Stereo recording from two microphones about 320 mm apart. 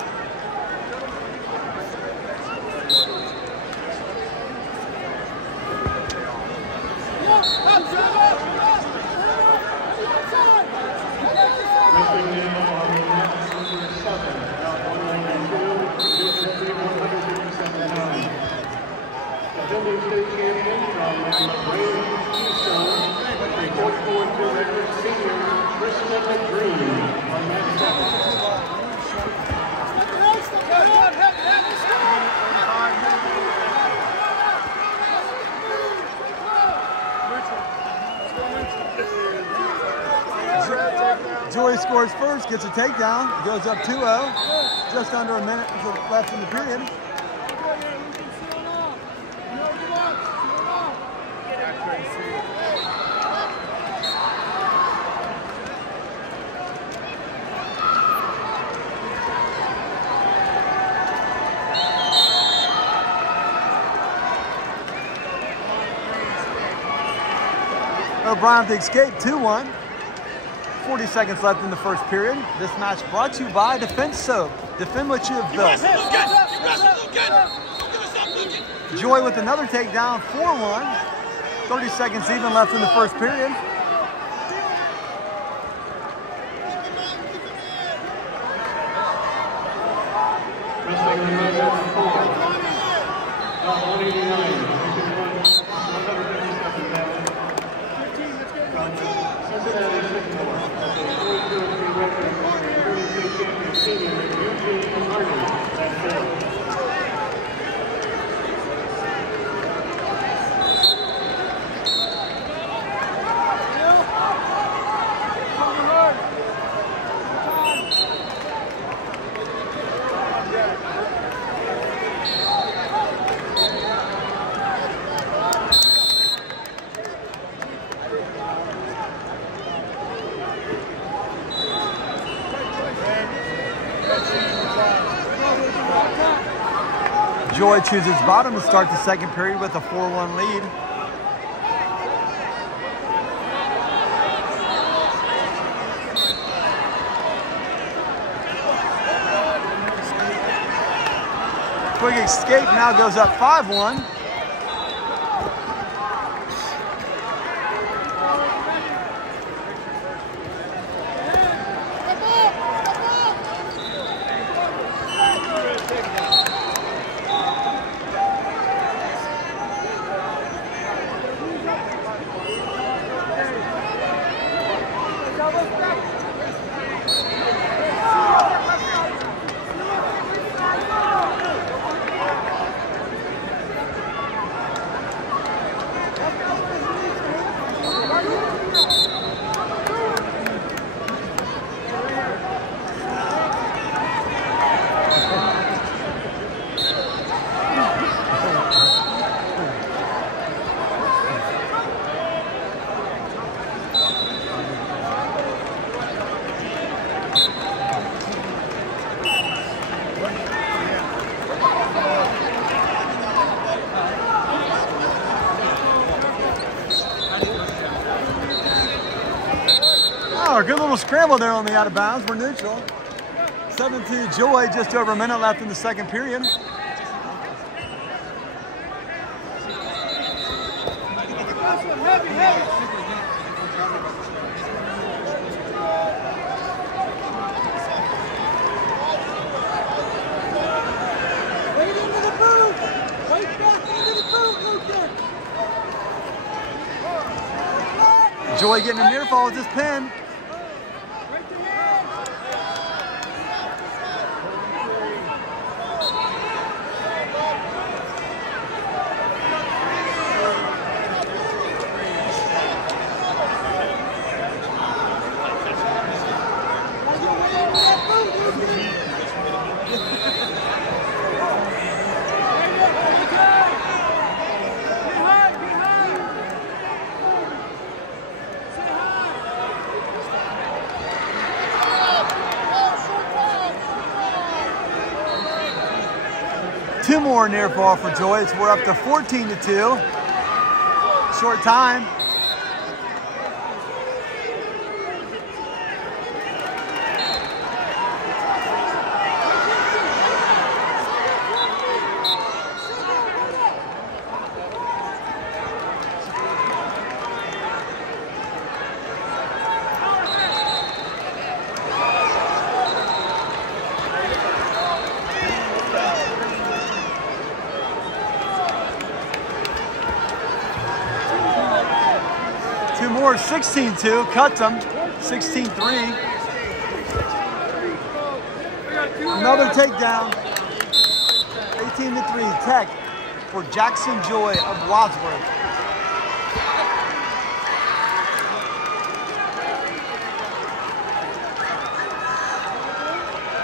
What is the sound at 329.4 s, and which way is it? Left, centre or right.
Speech, centre.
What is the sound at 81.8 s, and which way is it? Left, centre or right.
Speech, centre.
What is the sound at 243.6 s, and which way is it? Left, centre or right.
Basketball bounce, left.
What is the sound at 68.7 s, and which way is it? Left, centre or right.
Speech, centre.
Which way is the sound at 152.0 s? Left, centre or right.
Centre.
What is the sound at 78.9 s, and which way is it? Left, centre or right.
Speech, centre.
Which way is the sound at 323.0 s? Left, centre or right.
Centre.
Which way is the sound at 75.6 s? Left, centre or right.
Left.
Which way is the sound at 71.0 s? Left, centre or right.
Centre.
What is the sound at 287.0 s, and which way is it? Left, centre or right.
Speech, centre.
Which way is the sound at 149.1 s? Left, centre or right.
Left.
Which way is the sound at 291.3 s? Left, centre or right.
Centre.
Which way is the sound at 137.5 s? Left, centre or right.
Centre.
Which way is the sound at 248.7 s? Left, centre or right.
Centre.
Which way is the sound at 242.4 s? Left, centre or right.
Left.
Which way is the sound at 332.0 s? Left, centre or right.
Centre.